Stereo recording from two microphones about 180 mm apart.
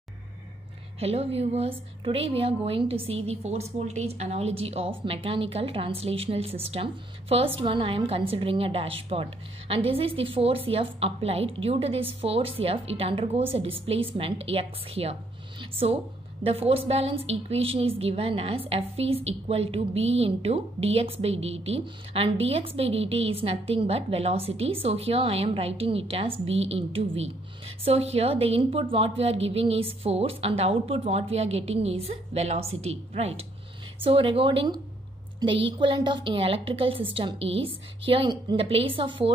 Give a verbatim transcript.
Hello viewers, today we are going to see the force voltage analogy of mechanical translational system. First one, I am considering a dashpot, and this is the force F applied. Due to this force F, it undergoes a displacement x here. So the force balance equation is given as F is equal to B into dx by dt, and dx by dt is nothing but velocity. So here I am writing it as B into V. So here the input what we are giving is force and the output what we are getting is velocity, right? So regarding the equivalent of an electrical system is, here in, in the place of force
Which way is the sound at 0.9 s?
35° right (ahead or behind).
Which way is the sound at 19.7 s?
35° right (ahead or behind).